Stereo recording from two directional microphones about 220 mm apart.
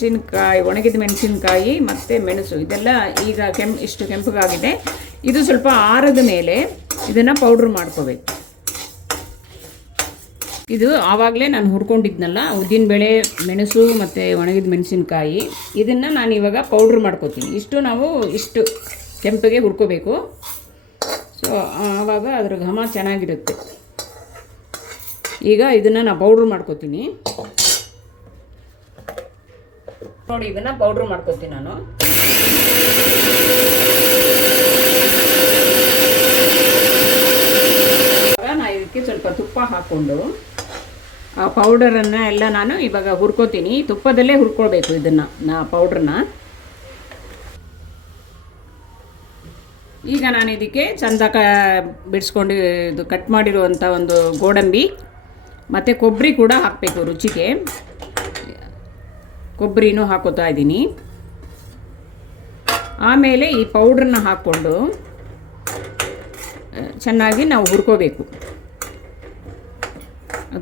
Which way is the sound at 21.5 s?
40° left (ahead or behind).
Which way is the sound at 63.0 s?
50° left (ahead or behind).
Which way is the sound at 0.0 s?
50° left (ahead or behind).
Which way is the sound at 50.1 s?
50° left (ahead or behind).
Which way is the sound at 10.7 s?
50° left (ahead or behind).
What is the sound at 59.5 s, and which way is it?
A woman's voice, 50° left (ahead or behind).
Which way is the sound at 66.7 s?
50° left (ahead or behind).